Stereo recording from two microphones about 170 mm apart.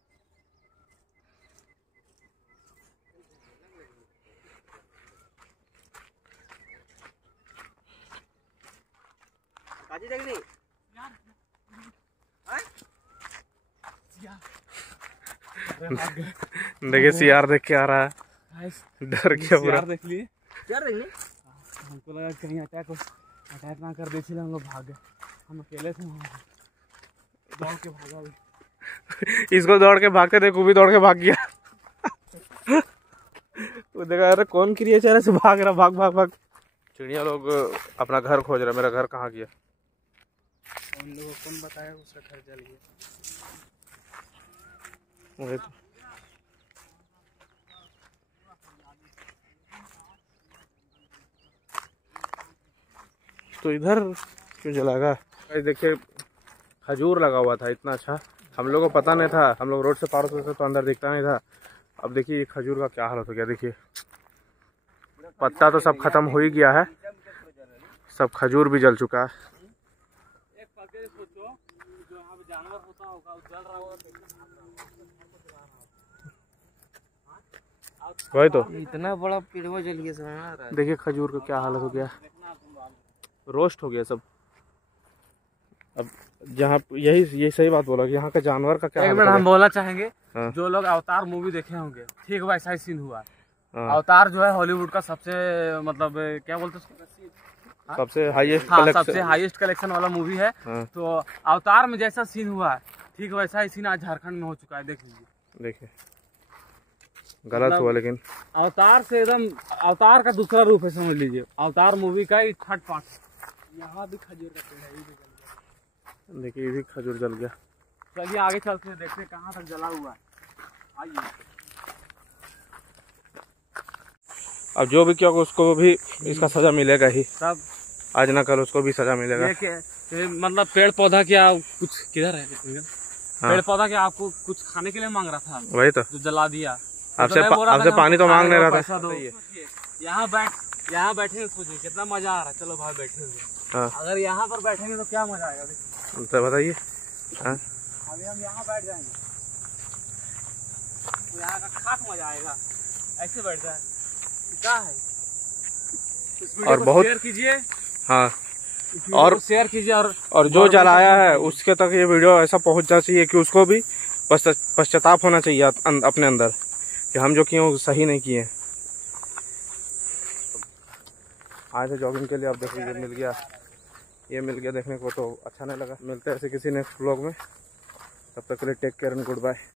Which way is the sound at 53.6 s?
15° left (ahead or behind).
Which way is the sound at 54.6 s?
5° left (ahead or behind).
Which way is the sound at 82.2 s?
45° right (ahead or behind).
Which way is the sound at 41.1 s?
50° left (ahead or behind).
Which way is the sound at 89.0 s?
20° right (ahead or behind).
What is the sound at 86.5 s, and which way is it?
Speech, 40° left (ahead or behind).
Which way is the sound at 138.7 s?
15° left (ahead or behind).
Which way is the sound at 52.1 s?
5° left (ahead or behind).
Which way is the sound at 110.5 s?
50° right (ahead or behind).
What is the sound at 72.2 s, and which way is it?
Speech, 40° right (ahead or behind).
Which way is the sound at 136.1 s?
Centre (ahead or behind).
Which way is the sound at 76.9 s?
40° right (ahead or behind).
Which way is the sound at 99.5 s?
10° left (ahead or behind).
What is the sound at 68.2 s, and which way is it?
Speech, 5° left (ahead or behind).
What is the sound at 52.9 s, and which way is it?
Dog, 5° right (ahead or behind).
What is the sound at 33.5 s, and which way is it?
Speech, 15° right (ahead or behind).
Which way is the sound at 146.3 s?
15° left (ahead or behind).